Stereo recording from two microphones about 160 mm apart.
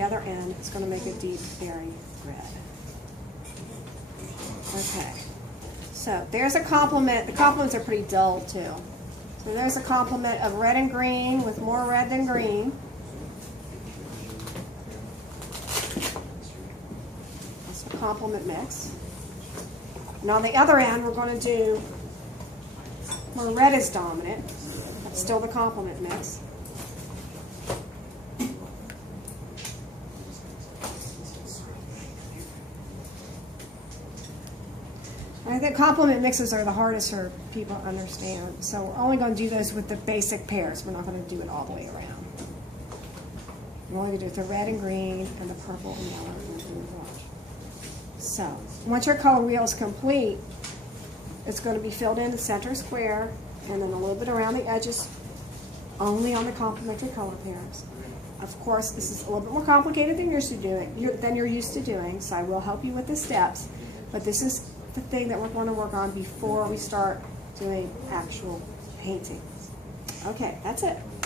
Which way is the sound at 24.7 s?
15° right (ahead or behind).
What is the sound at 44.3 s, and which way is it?
A woman's voice, 30° right (ahead or behind).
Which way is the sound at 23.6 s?
25° right (ahead or behind).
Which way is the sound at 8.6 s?
25° right (ahead or behind).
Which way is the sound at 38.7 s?
25° right (ahead or behind).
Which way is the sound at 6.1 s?
20° right (ahead or behind).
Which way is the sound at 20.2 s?
25° right (ahead or behind).